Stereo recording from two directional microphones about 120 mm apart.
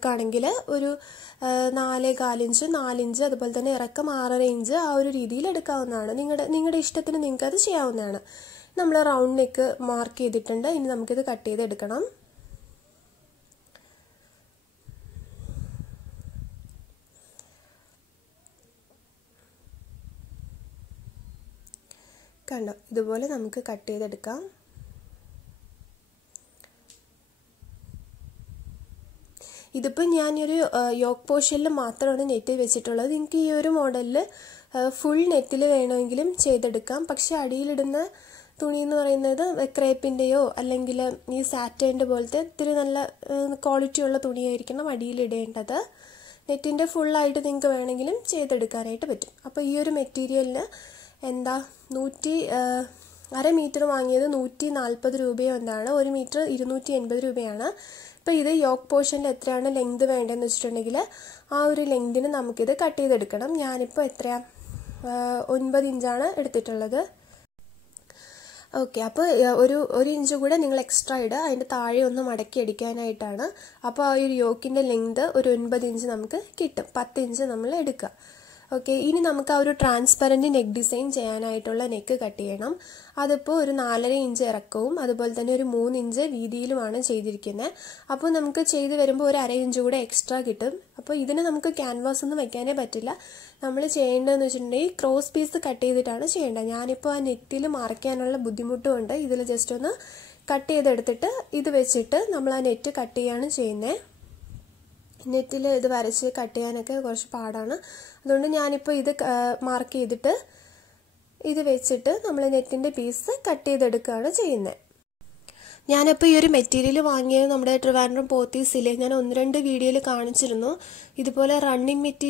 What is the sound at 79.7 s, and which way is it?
A woman's voice, 50° left (ahead or behind).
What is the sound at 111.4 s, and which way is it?
Speech, 25° left (ahead or behind).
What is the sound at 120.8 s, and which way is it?
Speech, 90° left.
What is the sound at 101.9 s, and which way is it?
A woman's voice, 30° left (ahead or behind).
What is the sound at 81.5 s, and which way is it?
A woman's voice, 35° left (ahead or behind).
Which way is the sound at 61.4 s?
30° left (ahead or behind).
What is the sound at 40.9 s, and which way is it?
A woman's voice, 40° left (ahead or behind).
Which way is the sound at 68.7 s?
35° left (ahead or behind).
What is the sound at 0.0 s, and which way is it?
Speech, 45° left (ahead or behind).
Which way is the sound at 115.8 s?
90° left.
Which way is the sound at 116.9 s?
75° left (ahead or behind).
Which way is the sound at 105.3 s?
25° left (ahead or behind).